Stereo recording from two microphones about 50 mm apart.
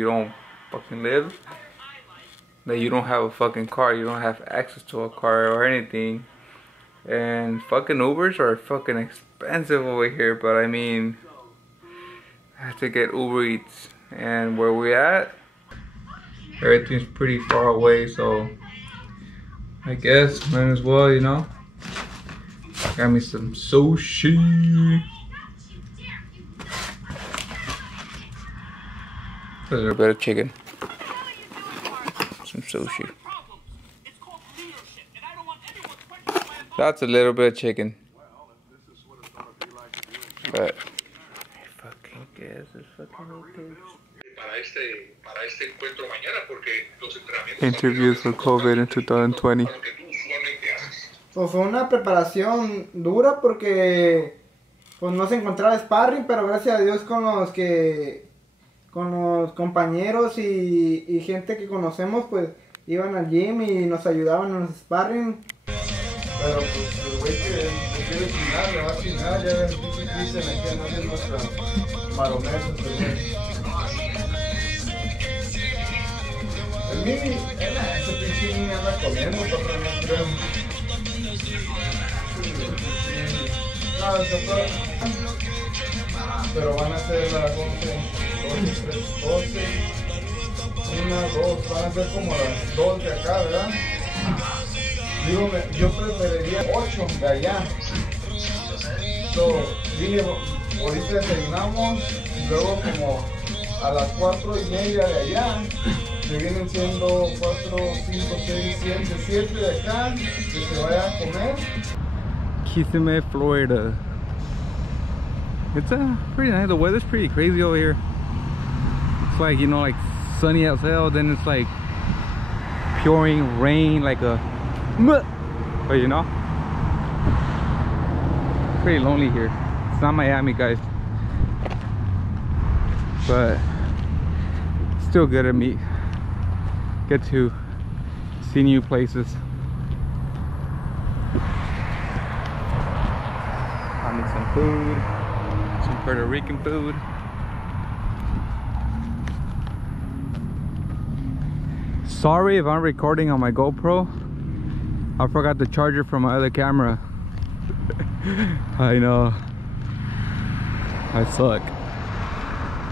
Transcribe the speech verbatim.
You don't fucking live, that you don't have a fucking car, you don't have access to a car or anything. And fucking Ubers are fucking expensive over here, but I mean, I have to get Uber Eats. And where we at, everything's pretty far away, so I guess might as well, you know. Got me some sushi. A little bit of chicken. Some sushi. That's a little bit of chicken. But I fucking guess it's fucking okay. Interviews for COVID in two thousand twenty. Pues fue una preparación dura porque pues no se encontraba sparring, pero gracias a Dios con los que con los compañeros y, y gente que conocemos pues iban al gym y nos ayudaban en los sparring. Pero pues el güey que, que quiere chinar, le va a chinar, ya ves que dicen aquí no es nuestra marometa, el mí, ese pinche niño anda comiendo, pero no creo. No, se fue. Pero van a ser las once, doce, tres, doce, una, dos, van a ser como las dos de acá, ¿verdad? Digo, yo preferiría ocho de allá. So, dije, ahorita desayunamos, y luego como a las cuatro y media de allá, que vienen siendo cuatro, cinco, seis, siete, siete de acá, que se vaya a comer. Kissimmee, Florida. It's uh, pretty nice. The weather's pretty crazy over here. It's like, you know, like sunny as hell, then it's like pouring rain, like a but you know, pretty lonely here. It's not Miami, guys, but still good to meet, get to see new places. I need some food, some Puerto Rican food. Sorry if I'm recording on my GoPro. I forgot the charger from my other camera. I know. I suck.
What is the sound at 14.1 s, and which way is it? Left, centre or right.
Speech, centre.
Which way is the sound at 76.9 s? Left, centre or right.
Right.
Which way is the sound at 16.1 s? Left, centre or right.
Centre.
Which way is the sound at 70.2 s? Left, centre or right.
Centre.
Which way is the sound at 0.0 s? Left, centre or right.
Centre.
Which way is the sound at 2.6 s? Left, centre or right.
Centre.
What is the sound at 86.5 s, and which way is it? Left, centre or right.
Speech, right.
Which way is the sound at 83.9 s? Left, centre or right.
Right.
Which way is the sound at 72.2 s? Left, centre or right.
Right.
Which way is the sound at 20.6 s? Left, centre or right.
Centre.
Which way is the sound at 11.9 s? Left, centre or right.
Centre.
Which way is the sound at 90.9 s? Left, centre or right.
Right.